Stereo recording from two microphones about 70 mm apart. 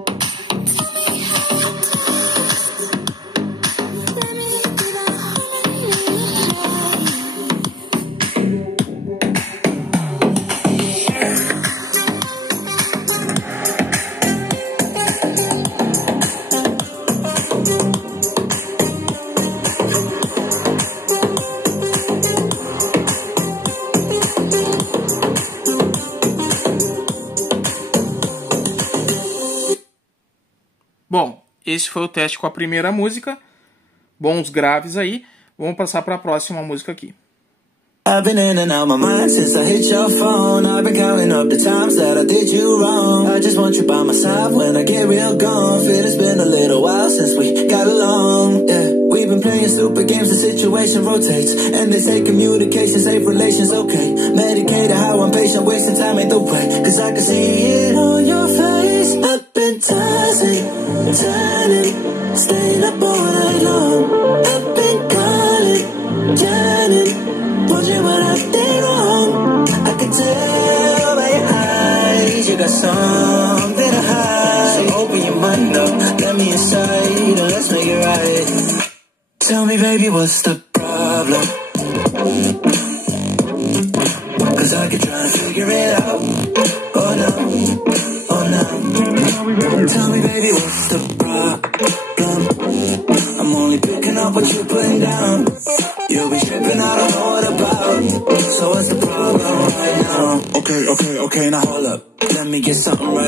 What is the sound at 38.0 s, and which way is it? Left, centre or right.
Music, right.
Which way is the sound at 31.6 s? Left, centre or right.
Centre.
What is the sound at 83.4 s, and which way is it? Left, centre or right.
Music, right.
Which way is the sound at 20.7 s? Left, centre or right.
Right.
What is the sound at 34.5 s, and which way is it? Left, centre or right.
Speech, left.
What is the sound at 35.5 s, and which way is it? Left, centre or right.
Speech, left.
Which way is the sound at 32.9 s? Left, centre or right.
Left.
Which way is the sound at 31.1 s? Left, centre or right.
Left.